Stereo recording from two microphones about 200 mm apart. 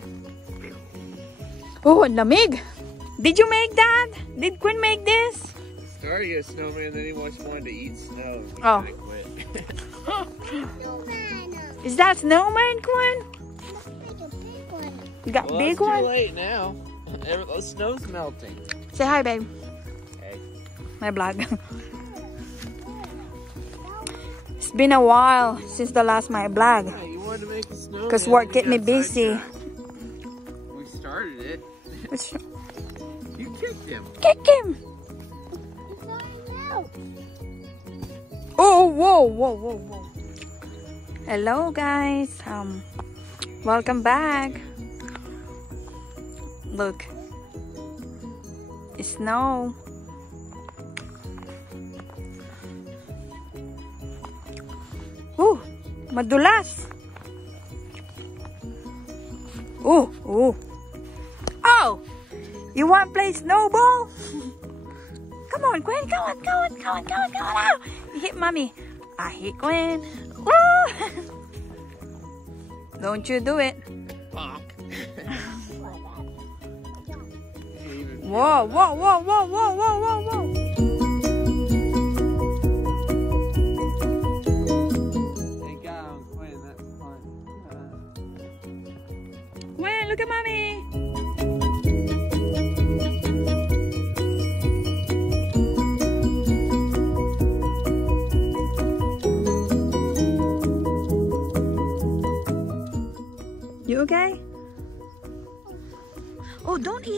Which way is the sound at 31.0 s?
Centre (ahead or behind).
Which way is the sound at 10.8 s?
40° right (ahead or behind).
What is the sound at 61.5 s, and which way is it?
Music, 5° right (ahead or behind).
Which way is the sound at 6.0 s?
55° right (ahead or behind).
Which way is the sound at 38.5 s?
5° right (ahead or behind).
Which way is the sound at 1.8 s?
Centre (ahead or behind).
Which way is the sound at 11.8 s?
Centre (ahead or behind).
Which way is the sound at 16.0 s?
40° left (ahead or behind).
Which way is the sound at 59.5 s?
5° right (ahead or behind).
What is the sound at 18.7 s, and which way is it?
Speech, 5° right (ahead or behind).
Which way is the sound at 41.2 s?
Centre (ahead or behind).